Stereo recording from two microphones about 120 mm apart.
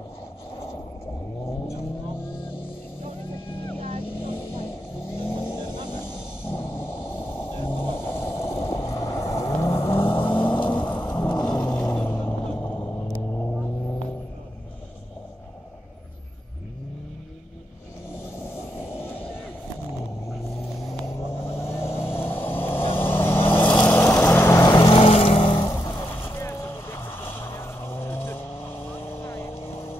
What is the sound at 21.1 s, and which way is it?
Vehicle, 20° left (ahead or behind).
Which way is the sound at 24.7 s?
40° left (ahead or behind).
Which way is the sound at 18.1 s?
20° left (ahead or behind).